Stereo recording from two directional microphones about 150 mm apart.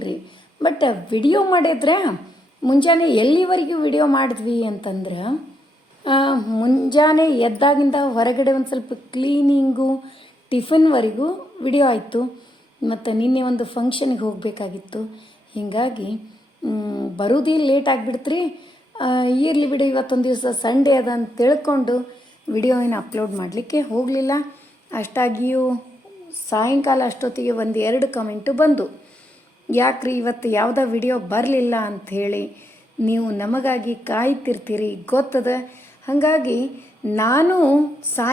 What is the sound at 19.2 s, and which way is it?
A woman's voice, 35° left (ahead or behind).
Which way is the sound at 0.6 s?
35° left (ahead or behind).